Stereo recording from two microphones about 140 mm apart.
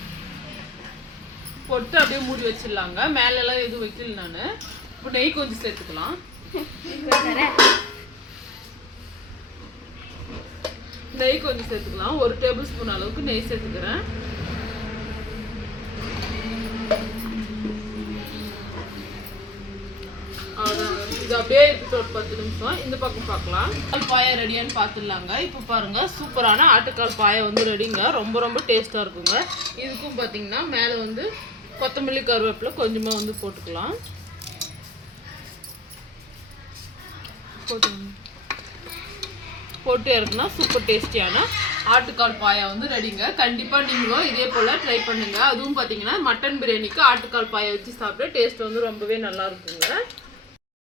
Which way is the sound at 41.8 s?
40° right (ahead or behind).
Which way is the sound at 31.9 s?
75° right (ahead or behind).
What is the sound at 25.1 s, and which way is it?
A woman's voice, 45° right (ahead or behind).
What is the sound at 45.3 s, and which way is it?
Speech, 25° right (ahead or behind).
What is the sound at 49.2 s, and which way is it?
Speech, 15° right (ahead or behind).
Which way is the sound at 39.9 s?
50° right (ahead or behind).